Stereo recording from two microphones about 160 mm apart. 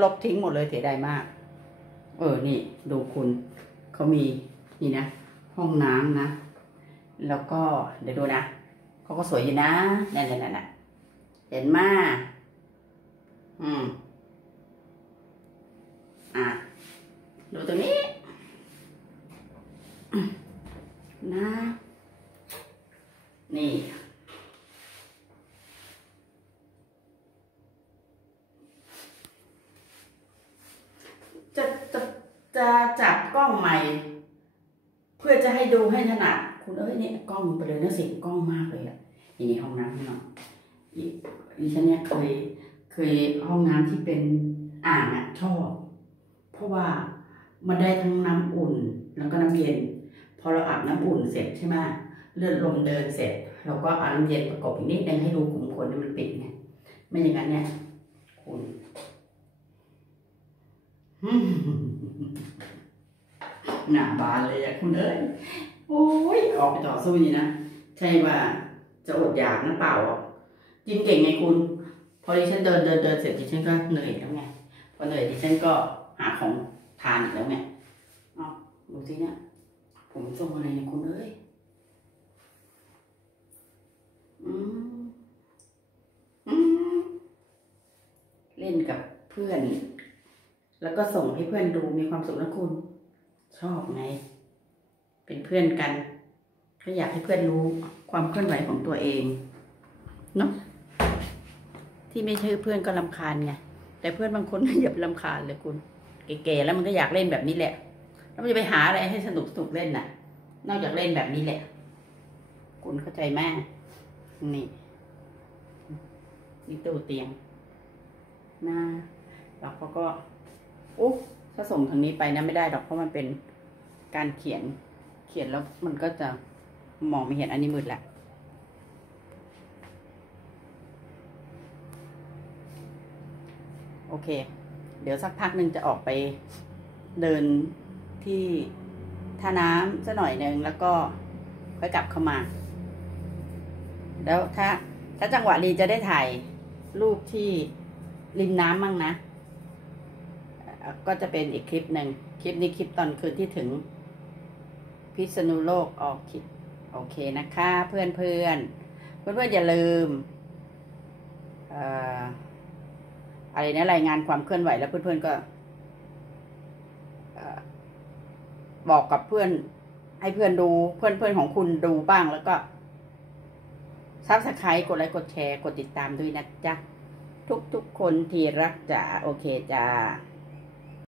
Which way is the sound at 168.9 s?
25° right (ahead or behind).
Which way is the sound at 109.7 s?
20° right (ahead or behind).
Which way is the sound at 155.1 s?
25° right (ahead or behind).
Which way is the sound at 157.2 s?
25° right (ahead or behind).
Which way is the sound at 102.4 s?
Centre (ahead or behind).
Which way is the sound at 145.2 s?
20° right (ahead or behind).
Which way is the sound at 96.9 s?
Centre (ahead or behind).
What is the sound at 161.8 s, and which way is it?
A woman's voice, 20° right (ahead or behind).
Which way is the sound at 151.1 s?
25° right (ahead or behind).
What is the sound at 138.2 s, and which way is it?
A woman's voice, 20° right (ahead or behind).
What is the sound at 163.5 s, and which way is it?
A woman's voice, 25° right (ahead or behind).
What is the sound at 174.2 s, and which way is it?
A woman's voice, 25° right (ahead or behind).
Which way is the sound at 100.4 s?
10° left (ahead or behind).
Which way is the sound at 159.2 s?
25° right (ahead or behind).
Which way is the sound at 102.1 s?
Centre (ahead or behind).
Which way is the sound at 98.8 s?
15° left (ahead or behind).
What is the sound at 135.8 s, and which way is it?
A woman's voice, 25° right (ahead or behind).